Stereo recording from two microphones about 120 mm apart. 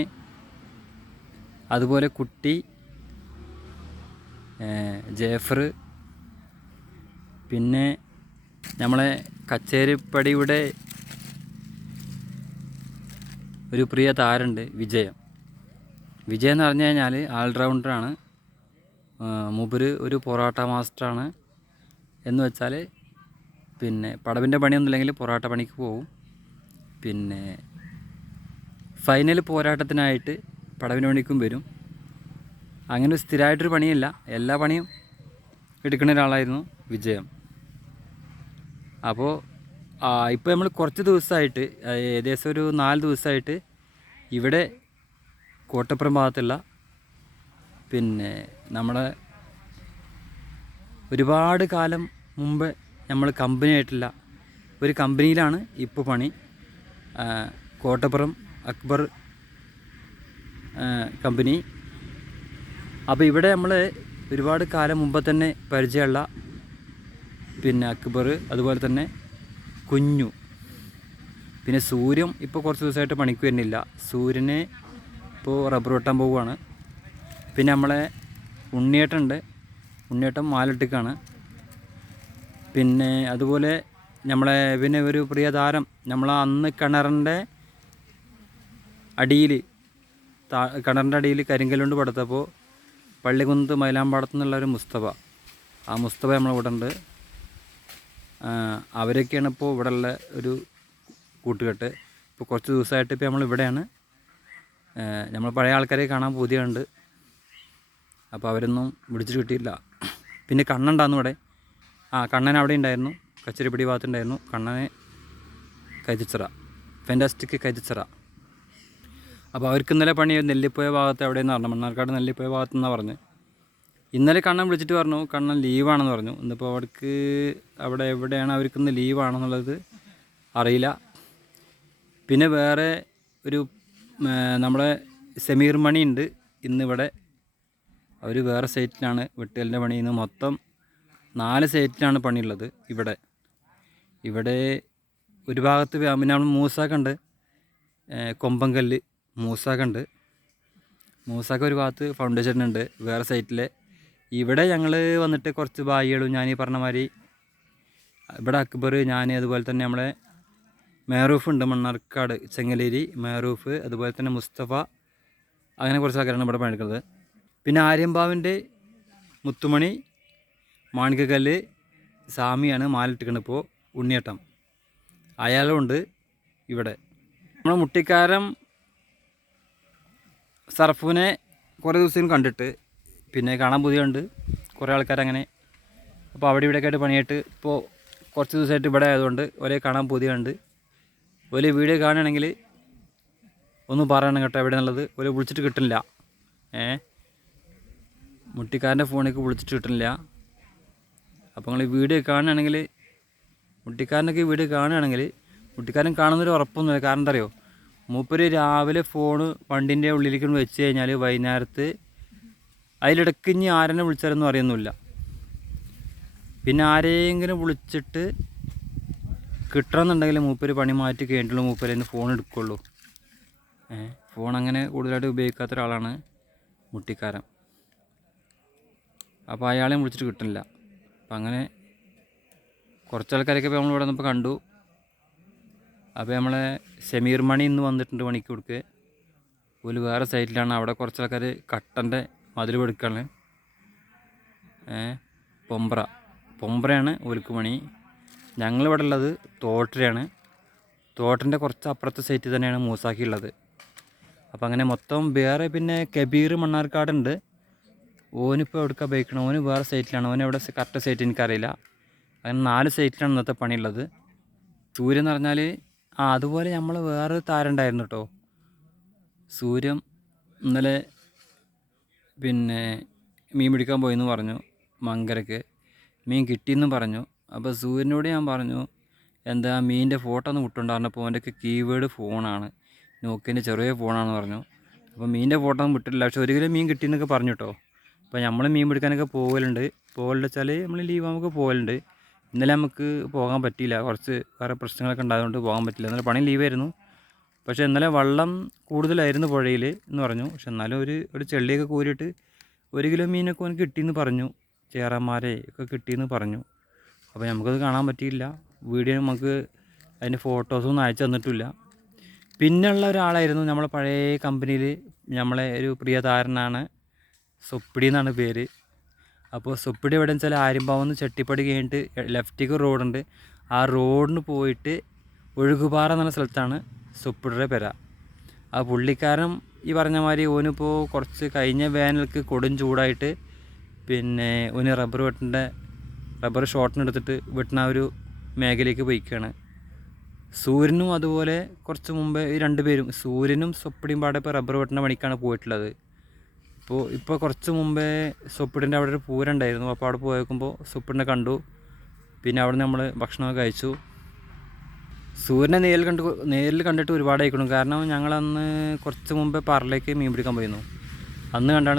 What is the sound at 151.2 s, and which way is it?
Speech, 10° right (ahead or behind).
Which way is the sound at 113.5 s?
15° right (ahead or behind).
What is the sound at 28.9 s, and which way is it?
Speech, 15° right (ahead or behind).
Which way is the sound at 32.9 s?
10° right (ahead or behind).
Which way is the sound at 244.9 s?
10° right (ahead or behind).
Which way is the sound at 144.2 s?
10° right (ahead or behind).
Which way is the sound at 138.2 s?
15° right (ahead or behind).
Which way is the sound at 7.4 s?
20° right (ahead or behind).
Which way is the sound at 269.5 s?
15° right (ahead or behind).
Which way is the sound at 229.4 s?
5° right (ahead or behind).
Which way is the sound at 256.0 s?
5° left (ahead or behind).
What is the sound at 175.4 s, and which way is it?
Speech, 15° right (ahead or behind).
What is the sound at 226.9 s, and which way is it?
Speech, 10° right (ahead or behind).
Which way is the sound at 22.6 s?
5° right (ahead or behind).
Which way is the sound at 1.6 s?
15° right (ahead or behind).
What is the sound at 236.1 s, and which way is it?
Speech, 5° right (ahead or behind).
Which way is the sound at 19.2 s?
20° right (ahead or behind).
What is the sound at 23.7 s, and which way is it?
Speech, 20° right (ahead or behind).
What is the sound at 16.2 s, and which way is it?
Speech, 15° right (ahead or behind).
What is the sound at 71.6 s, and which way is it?
Speech, 15° right (ahead or behind).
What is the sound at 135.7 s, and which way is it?
Speech, 10° right (ahead or behind).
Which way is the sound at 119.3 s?
10° right (ahead or behind).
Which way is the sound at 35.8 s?
5° right (ahead or behind).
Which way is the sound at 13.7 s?
10° right (ahead or behind).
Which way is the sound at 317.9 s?
10° right (ahead or behind).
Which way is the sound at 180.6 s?
10° right (ahead or behind).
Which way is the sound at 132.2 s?
15° right (ahead or behind).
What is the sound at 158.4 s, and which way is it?
Speech, 10° right (ahead or behind).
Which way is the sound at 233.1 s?
10° right (ahead or behind).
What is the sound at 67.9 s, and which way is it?
Speech, 15° right (ahead or behind).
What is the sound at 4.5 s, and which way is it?
Speech, 15° right (ahead or behind).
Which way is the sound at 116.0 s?
15° right (ahead or behind).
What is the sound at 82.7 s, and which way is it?
Speech, 15° right (ahead or behind).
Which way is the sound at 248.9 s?
10° right (ahead or behind).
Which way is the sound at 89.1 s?
15° right (ahead or behind).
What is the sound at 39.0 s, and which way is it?
Speech, 10° right (ahead or behind).